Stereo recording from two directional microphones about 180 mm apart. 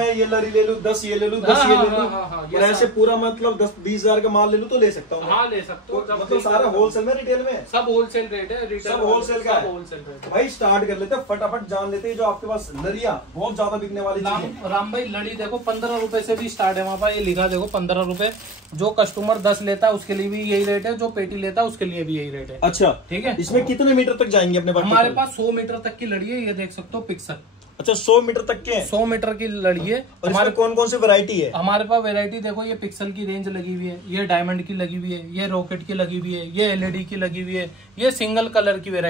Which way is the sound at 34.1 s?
15° right (ahead or behind).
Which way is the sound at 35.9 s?
35° right (ahead or behind).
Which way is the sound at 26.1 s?
60° right (ahead or behind).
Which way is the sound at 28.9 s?
20° right (ahead or behind).